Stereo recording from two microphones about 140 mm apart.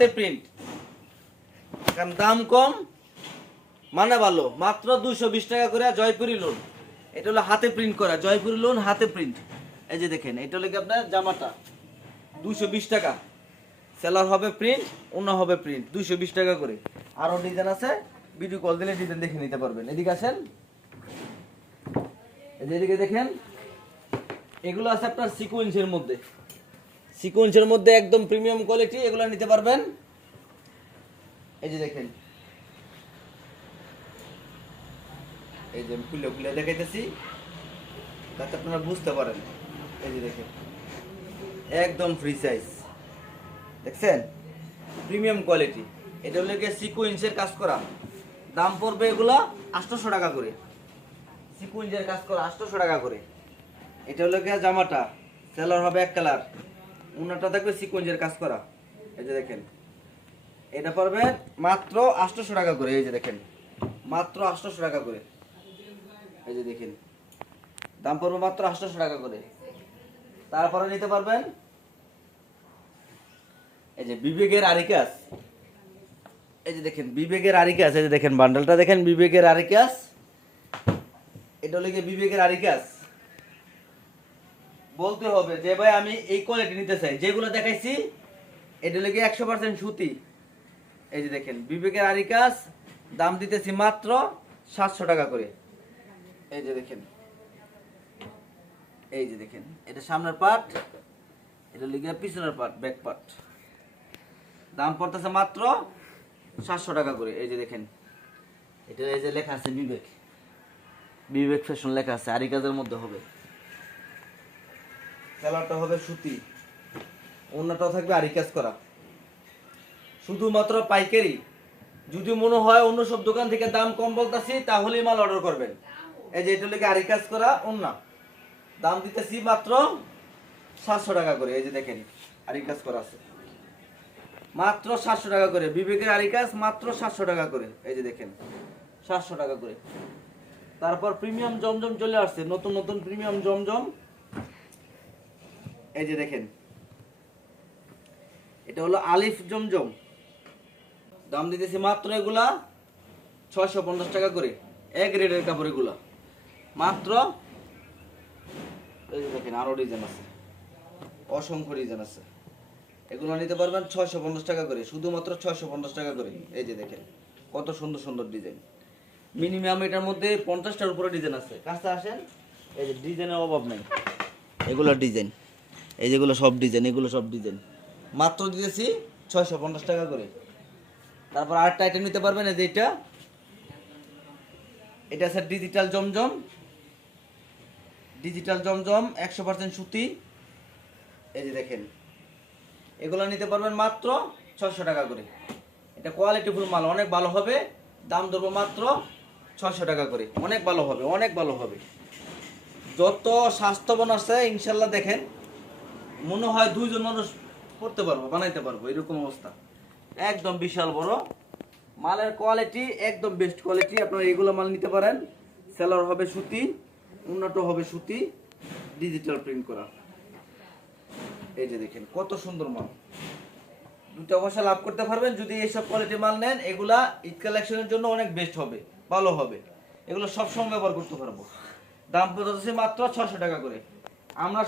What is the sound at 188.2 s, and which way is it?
A man's voice, 15° right (ahead or behind).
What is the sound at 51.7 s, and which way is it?
Speech, 10° right (ahead or behind).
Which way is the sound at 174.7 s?
45° right (ahead or behind).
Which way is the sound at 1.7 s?
5° right (ahead or behind).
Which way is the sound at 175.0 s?
65° right (ahead or behind).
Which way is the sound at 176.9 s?
55° right (ahead or behind).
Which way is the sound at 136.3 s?
10° right (ahead or behind).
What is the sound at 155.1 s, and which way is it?
A man's voice, 10° right (ahead or behind).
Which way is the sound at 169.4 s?
20° right (ahead or behind).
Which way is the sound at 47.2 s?
Centre (ahead or behind).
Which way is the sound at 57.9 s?
20° right (ahead or behind).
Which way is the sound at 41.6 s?
10° right (ahead or behind).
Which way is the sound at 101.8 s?
5° right (ahead or behind).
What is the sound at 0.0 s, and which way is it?
A man's voice, 5° right (ahead or behind).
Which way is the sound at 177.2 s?
40° right (ahead or behind).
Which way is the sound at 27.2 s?
65° right (ahead or behind).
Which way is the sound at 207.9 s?
20° right (ahead or behind).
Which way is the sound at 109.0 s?
30° right (ahead or behind).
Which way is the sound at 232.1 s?
5° right (ahead or behind).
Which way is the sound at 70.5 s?
25° right (ahead or behind).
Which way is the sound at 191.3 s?
15° right (ahead or behind).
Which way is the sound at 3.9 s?
20° right (ahead or behind).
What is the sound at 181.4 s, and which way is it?
Speech, 25° right (ahead or behind).